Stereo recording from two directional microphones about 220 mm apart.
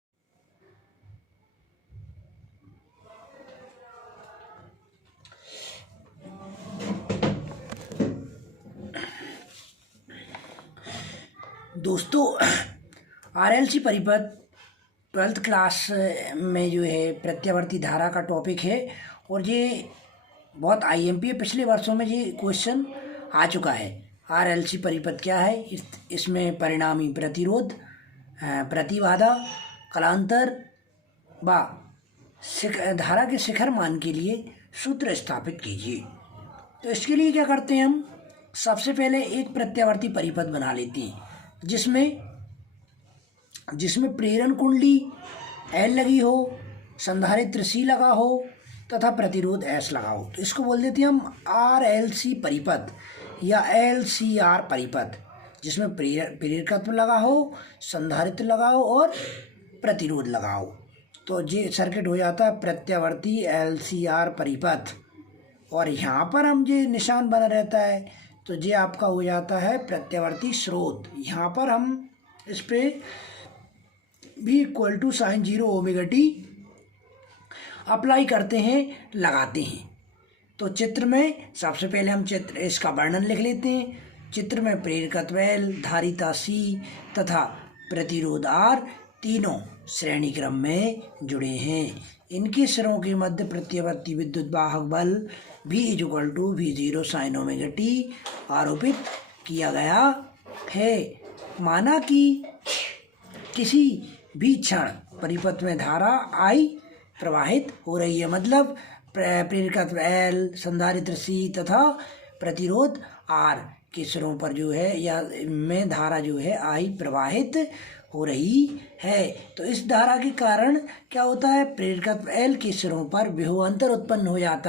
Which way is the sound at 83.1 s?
55° left (ahead or behind).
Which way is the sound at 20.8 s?
55° left (ahead or behind).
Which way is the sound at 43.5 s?
55° left (ahead or behind).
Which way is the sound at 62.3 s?
55° left (ahead or behind).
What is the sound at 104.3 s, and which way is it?
Speech, 55° left (ahead or behind).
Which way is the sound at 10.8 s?
55° left (ahead or behind).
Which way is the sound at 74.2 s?
55° left (ahead or behind).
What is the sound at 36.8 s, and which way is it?
A woman's voice, 55° left (ahead or behind).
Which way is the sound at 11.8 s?
55° left (ahead or behind).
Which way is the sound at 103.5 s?
55° left (ahead or behind).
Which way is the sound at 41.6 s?
55° left (ahead or behind).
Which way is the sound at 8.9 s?
50° left (ahead or behind).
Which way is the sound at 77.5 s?
55° left (ahead or behind).